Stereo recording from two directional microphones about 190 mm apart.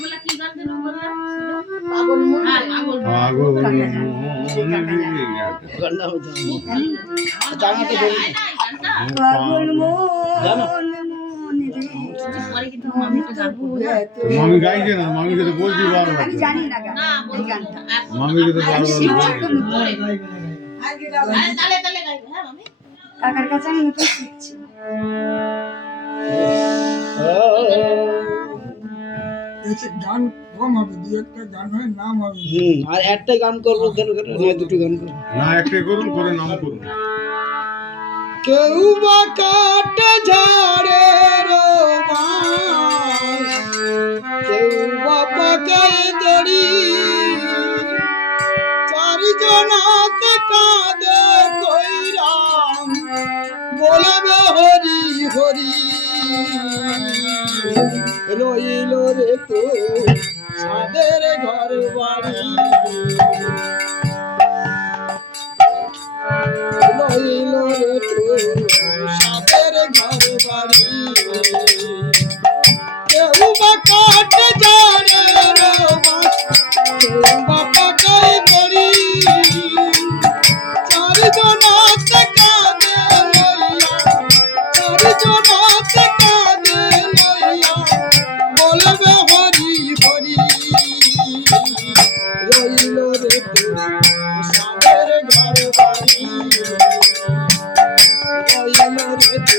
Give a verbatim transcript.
মামি গাইছে না, মামিকে তো বলছি বারবার, জানি না গান, এই গানটা মামিকে তো বারবার আরে তালে তালে গাই। হ্যাঁ মামি কাকার কাছে আমি নতুন শিখছি। এসে গান কম হবে, দুই একটা গান হয় নাম হবে। হুম আর একটা গান করব কেন কেন না দুটো গান করব না, একটাই করুন, করে নাম করুন। কেউ বা কাটে ঝাড়ে রোমান, কেউ বা পাকায় দড়ি, চারজনাতে কাঁদে কইরাম বলবে হরি হরি। রইল রে তো সাদের ঘর বাড়ি, রইল রে তো সাদের ঘর বাড়ি। কেউ বা কাটে জানে রোমান, কেউ বা পাকায় দড়ি, চারজনাতে কাঁদে লইয়া, চারজনাতে কাঁদে লইয়া বলবে হরি হরি। রইল রে তো সাদের ঘর বাড়ি, রইল রে।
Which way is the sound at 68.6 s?
15° right (ahead or behind).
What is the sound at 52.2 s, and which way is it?
Music, 35° right (ahead or behind).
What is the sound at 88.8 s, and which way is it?
Music, 30° right (ahead or behind).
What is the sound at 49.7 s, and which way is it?
Child singing, 35° right (ahead or behind).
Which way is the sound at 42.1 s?
35° right (ahead or behind).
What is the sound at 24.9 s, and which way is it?
Music, 20° right (ahead or behind).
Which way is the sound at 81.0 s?
30° right (ahead or behind).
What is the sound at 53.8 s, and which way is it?
Child singing, 35° right (ahead or behind).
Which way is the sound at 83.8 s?
15° right (ahead or behind).